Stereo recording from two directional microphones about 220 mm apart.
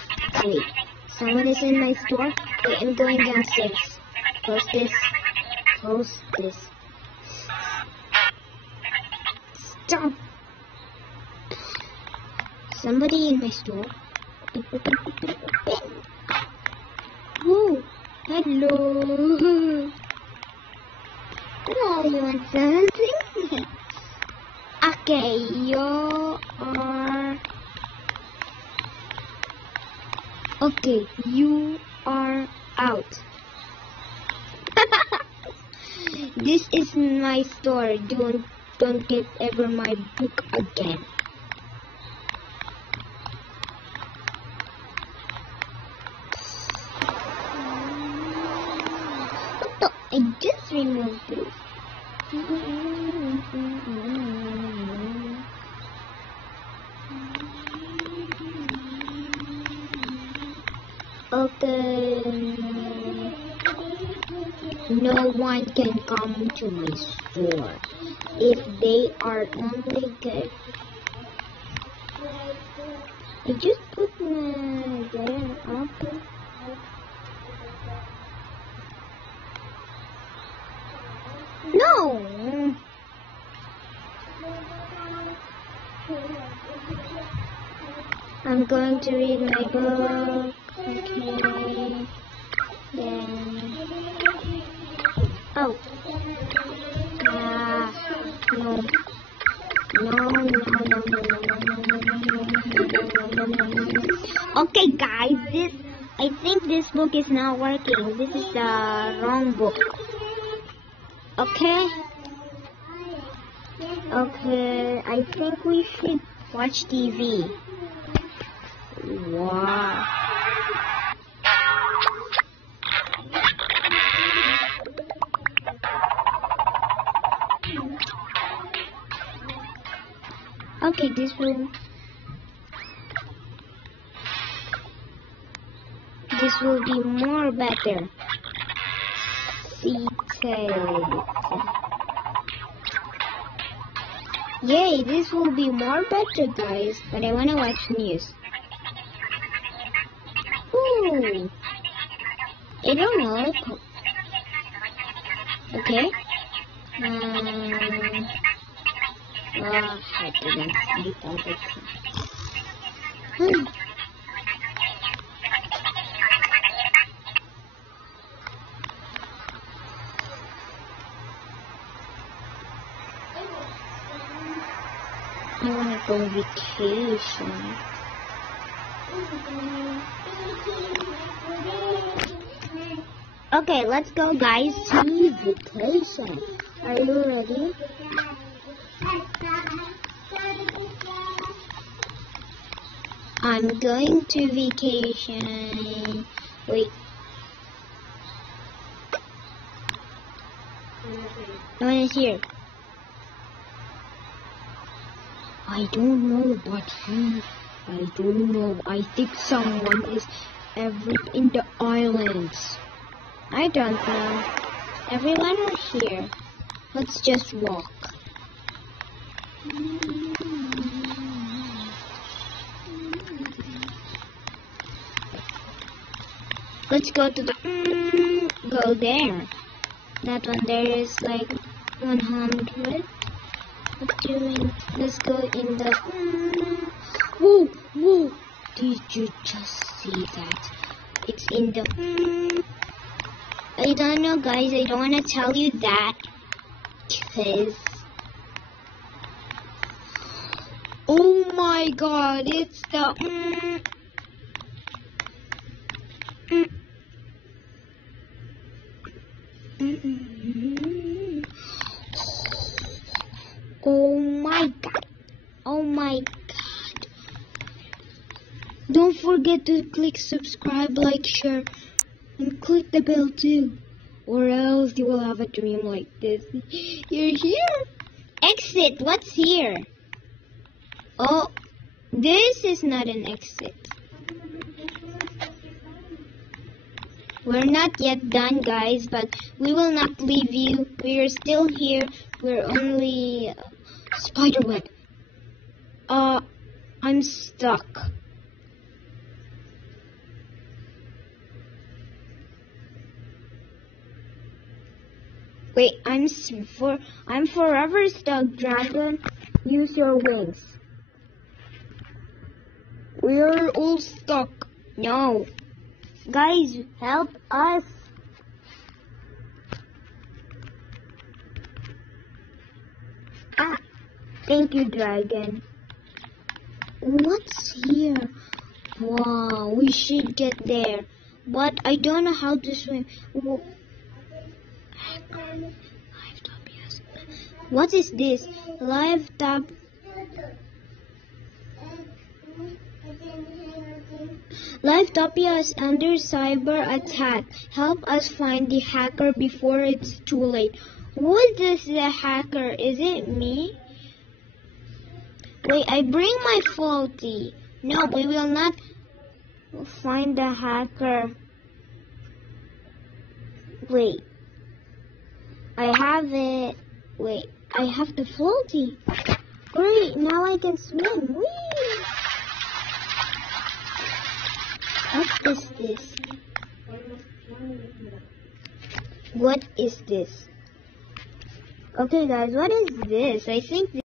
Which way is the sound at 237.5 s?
Centre (ahead or behind).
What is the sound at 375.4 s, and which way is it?
Speech, centre (ahead or behind).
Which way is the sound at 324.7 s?
Centre (ahead or behind).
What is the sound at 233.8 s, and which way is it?
Speech, centre (ahead or behind).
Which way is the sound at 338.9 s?
20° left (ahead or behind).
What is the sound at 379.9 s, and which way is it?
A woman's voice, 5° left (ahead or behind).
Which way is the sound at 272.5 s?
5° left (ahead or behind).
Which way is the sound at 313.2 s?
20° right (ahead or behind).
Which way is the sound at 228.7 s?
Centre (ahead or behind).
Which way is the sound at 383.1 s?
Centre (ahead or behind).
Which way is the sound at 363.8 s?
10° right (ahead or behind).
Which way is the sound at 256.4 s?
Centre (ahead or behind).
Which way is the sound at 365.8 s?
5° right (ahead or behind).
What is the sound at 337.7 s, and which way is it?
A woman's voice, 15° left (ahead or behind).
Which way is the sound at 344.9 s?
20° left (ahead or behind).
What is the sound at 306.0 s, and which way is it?
A woman's voice, 5° left (ahead or behind).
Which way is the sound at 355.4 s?
Centre (ahead or behind).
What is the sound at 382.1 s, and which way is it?
A woman's voice, 15° right (ahead or behind).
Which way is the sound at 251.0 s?
Centre (ahead or behind).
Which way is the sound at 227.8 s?
Centre (ahead or behind).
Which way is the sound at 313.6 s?
Centre (ahead or behind).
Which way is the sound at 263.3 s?
Centre (ahead or behind).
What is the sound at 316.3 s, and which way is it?
A woman's voice, 10° left (ahead or behind).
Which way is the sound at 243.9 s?
Centre (ahead or behind).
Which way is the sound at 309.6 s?
15° right (ahead or behind).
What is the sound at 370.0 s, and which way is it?
A child's voice, 20° right (ahead or behind).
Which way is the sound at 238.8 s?
Centre (ahead or behind).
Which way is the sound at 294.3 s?
Centre (ahead or behind).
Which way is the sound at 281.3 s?
Centre (ahead or behind).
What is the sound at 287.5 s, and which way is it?
Speech, 5° left (ahead or behind).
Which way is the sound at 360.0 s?
10° right (ahead or behind).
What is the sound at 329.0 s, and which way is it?
A woman's voice, centre (ahead or behind).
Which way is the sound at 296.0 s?
5° left (ahead or behind).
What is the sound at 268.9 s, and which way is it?
Speech, centre (ahead or behind).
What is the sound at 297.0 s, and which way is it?
A woman's voice, centre (ahead or behind).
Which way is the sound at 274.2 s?
5° left (ahead or behind).